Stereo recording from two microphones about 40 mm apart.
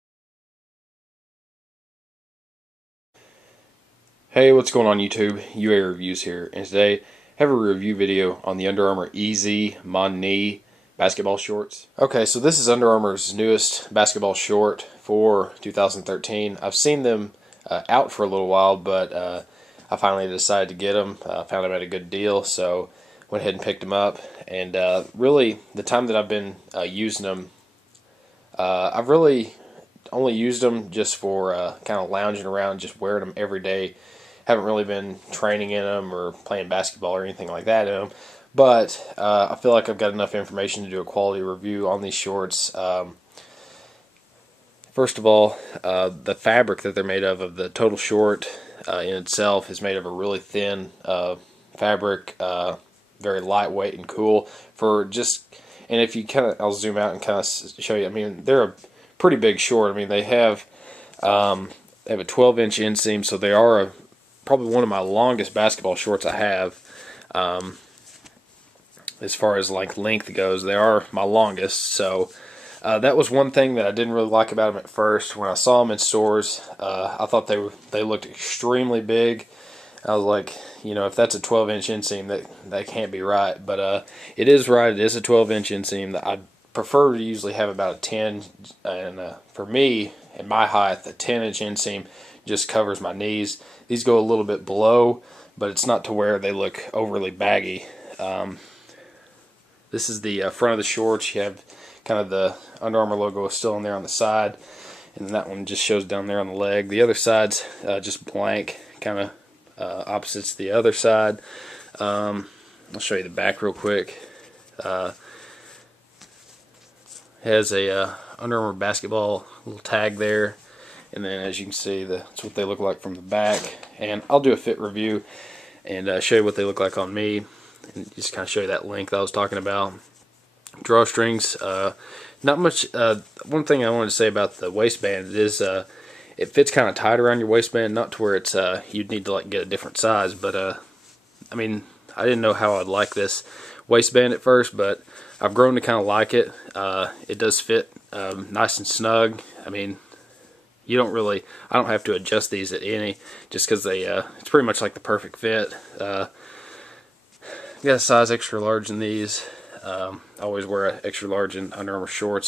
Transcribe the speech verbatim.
Hey, what's going on YouTube? U A Reviews here, and today I have a review video on the Under Armour Easy Mon Knee basketball shorts. Okay, so this is Under Armour's newest basketball short for two thousand thirteen. I've seen them uh, out for a little while, but uh, I finally decided to get them. I uh, found them at a good deal, so went ahead and picked them up. And uh, really, the time that I've been uh, using them, uh, I've really only used them just for uh, kind of lounging around, just wearing them every day. Haven't really been training in them or playing basketball or anything like that in them, but uh, I feel like I've got enough information to do a quality review on these shorts. Um, first of all, uh, the fabric that they're made of, of the total short uh, in itself, is made of a really thin uh, fabric, uh, very lightweight and cool. For just, and if you kind of, I'll zoom out and kind of show you. I mean, they're a pretty big short. I mean, they have um, they have a twelve inch inseam, so they are a probably one of my longest basketball shorts I have. Um, as far as like length goes, they are my longest. So uh, that was one thing that I didn't really like about them at first. When I saw them in stores, uh, I thought they were, they looked extremely big. I was like, you know, if that's a twelve inch inseam, that that can't be right. But uh, it is right. It is a twelve inch inseam. I prefer to usually have about a ten, and uh, for me, in my height, the ten inch inseam just covers my knees. These go a little bit below, but it's not to where they look overly baggy. Um, this is the uh, front of the shorts. You have kind of the Under Armour logo still in there on the side, and that one just shows down there on the leg. The other side's uh, just blank, kind of uh, opposites the other side. Um, I'll show you the back real quick. Uh, has a uh, Under Armour basketball little tag there. And then, as you can see, that's what they look like from the back. And I'll do a fit review and uh, show you what they look like on me, and just kind of show you that length I was talking about. Drawstrings, uh, not much. Uh, one thing I wanted to say about the waistband is uh, it fits kind of tight around your waistband, not to where it's uh, you'd need to like get a different size. But uh, I mean, I didn't know how I'd like this waistband at first, but I've grown to kind of like it. Uh, it does fit um, nice and snug. I mean, you don't really, I don't have to adjust these at any, just because they, uh, it's pretty much like the perfect fit. Uh, got a size extra large in these. Um, I always wear an extra large in Under Armour shorts.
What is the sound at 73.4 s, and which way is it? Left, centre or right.
Speech, centre.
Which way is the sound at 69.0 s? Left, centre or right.
Left.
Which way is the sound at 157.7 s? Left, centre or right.
Centre.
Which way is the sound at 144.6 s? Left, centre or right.
Left.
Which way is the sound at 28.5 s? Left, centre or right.
Centre.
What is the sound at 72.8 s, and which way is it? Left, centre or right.
Speech, left.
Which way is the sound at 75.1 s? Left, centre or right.
Centre.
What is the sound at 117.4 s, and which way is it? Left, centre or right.
Speech, centre.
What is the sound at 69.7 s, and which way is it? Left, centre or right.
Speech, left.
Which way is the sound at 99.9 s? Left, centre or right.
Centre.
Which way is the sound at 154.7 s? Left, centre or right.
Left.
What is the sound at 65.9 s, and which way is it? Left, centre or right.
Speech, left.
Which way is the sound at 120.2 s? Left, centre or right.
Centre.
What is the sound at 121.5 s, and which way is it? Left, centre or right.
Speech, left.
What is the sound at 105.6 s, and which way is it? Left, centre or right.
Speech, centre.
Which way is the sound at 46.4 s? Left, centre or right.
Centre.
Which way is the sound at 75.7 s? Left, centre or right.
Centre.